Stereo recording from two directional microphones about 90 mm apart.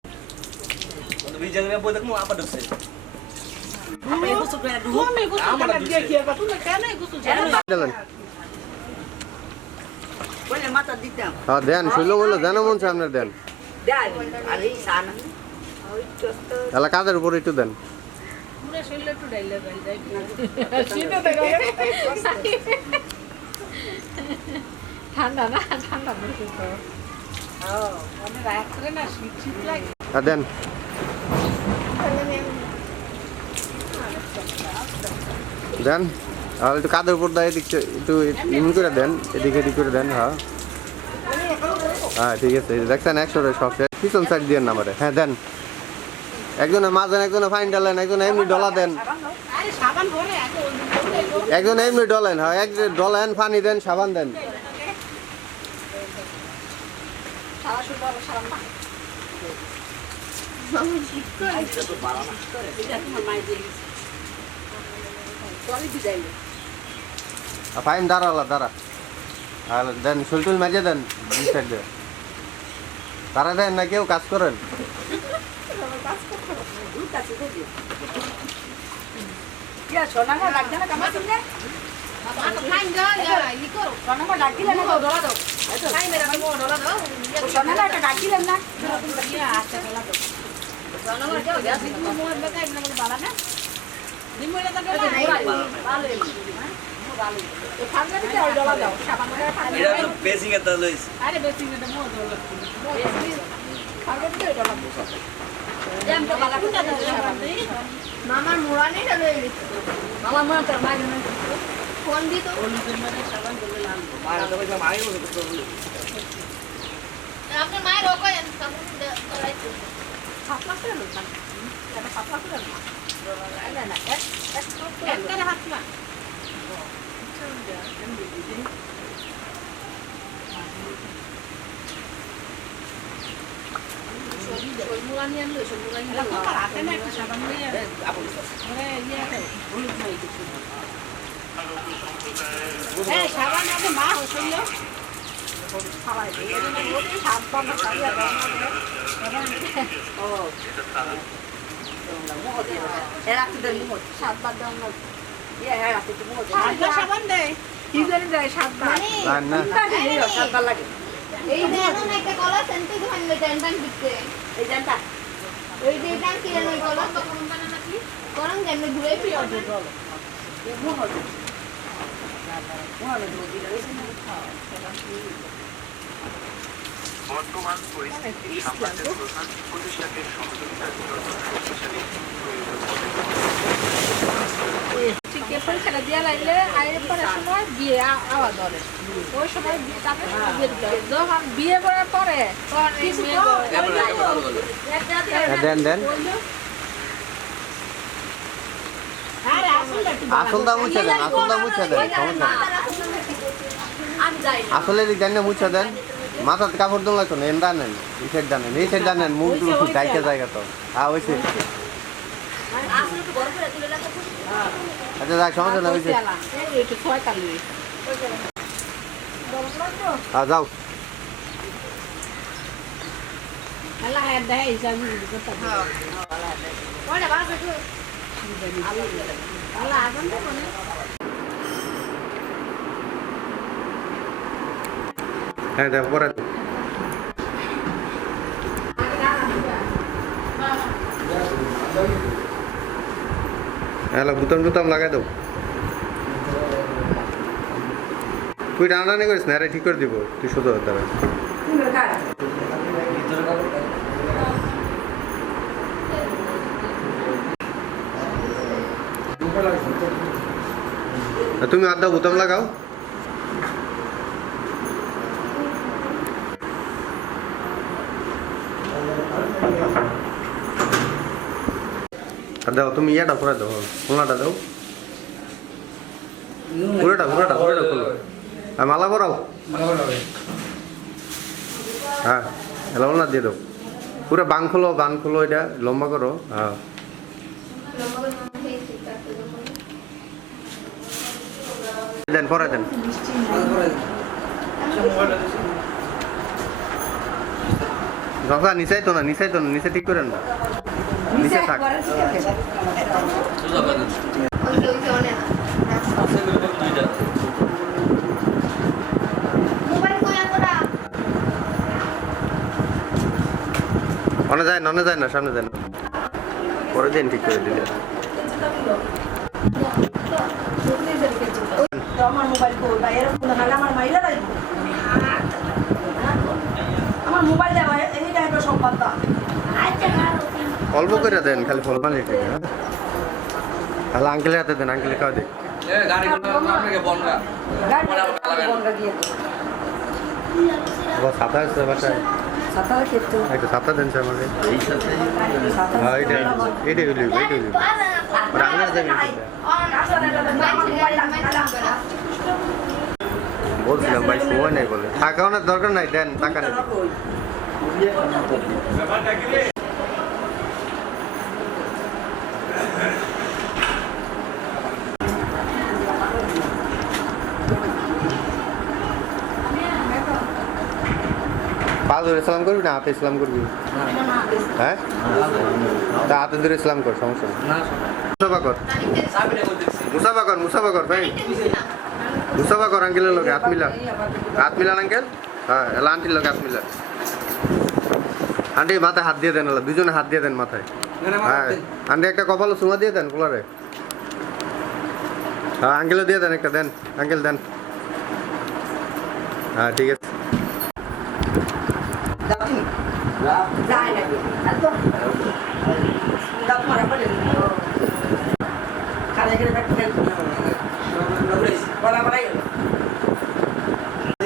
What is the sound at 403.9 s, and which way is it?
Vehicle, 30° right (ahead or behind).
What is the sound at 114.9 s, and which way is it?
Speech, centre (ahead or behind).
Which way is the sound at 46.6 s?
15° right (ahead or behind).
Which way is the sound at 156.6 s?
Centre (ahead or behind).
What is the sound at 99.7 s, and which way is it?
Speech, 5° right (ahead or behind).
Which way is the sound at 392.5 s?
60° right (ahead or behind).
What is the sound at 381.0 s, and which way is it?
A man's voice, 15° right (ahead or behind).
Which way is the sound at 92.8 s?
Centre (ahead or behind).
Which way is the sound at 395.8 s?
Centre (ahead or behind).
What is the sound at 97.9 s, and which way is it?
Speech, 15° right (ahead or behind).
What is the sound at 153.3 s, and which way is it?
A child's voice, 15° right (ahead or behind).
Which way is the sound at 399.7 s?
Centre (ahead or behind).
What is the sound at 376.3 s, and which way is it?
Speech, 40° right (ahead or behind).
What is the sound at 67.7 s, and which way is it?
Speech, 5° right (ahead or behind).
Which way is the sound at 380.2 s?
Centre (ahead or behind).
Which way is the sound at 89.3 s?
Centre (ahead or behind).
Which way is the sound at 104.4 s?
10° right (ahead or behind).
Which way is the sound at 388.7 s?
10° right (ahead or behind).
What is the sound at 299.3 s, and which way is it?
A man's voice, 10° right (ahead or behind).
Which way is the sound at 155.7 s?
10° right (ahead or behind).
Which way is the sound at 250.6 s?
25° right (ahead or behind).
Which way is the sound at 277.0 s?
15° right (ahead or behind).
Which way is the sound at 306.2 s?
15° right (ahead or behind).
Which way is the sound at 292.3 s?
5° right (ahead or behind).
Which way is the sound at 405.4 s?
25° right (ahead or behind).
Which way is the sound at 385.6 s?
10° right (ahead or behind).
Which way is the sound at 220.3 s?
Centre (ahead or behind).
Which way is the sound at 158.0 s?
10° right (ahead or behind).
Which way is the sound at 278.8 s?
15° right (ahead or behind).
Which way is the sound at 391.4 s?
5° right (ahead or behind).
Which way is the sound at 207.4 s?
Centre (ahead or behind).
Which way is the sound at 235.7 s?
10° right (ahead or behind).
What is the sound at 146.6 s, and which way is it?
A woman's voice, centre (ahead or behind).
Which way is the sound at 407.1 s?
25° right (ahead or behind).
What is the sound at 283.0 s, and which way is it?
A man's voice, 30° right (ahead or behind).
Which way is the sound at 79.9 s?
10° right (ahead or behind).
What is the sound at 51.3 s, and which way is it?
Speech, 10° right (ahead or behind).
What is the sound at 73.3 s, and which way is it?
Speech, 5° right (ahead or behind).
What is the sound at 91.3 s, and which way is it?
Speech, centre (ahead or behind).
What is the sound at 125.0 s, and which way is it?
Speech, centre (ahead or behind).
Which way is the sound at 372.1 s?
30° right (ahead or behind).